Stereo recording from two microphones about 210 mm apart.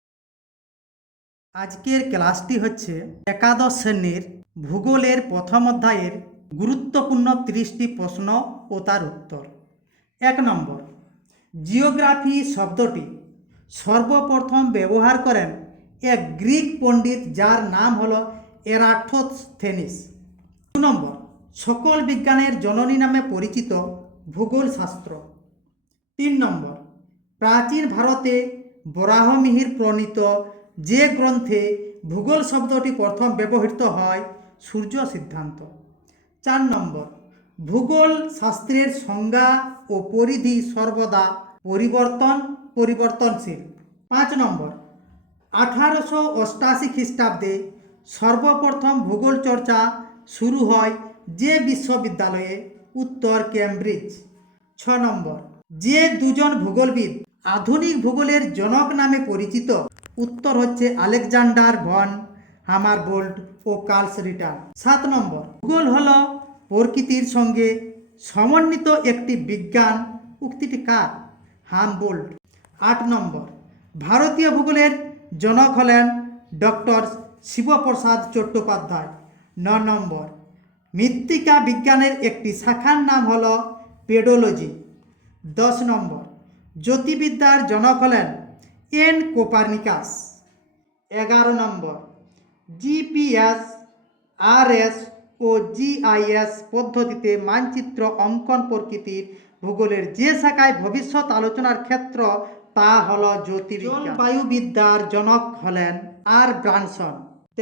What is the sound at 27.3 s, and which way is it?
Speech, 60° right (ahead or behind).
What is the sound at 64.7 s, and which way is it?
A woman's voice, 60° right (ahead or behind).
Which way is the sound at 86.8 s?
60° right (ahead or behind).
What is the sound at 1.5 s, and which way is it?
A man's voice, 60° right (ahead or behind).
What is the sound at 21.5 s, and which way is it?
Speech, 55° right (ahead or behind).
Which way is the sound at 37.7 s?
55° right (ahead or behind).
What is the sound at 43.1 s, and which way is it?
A man's voice, 55° right (ahead or behind).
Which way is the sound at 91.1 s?
60° right (ahead or behind).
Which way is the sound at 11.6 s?
50° right (ahead or behind).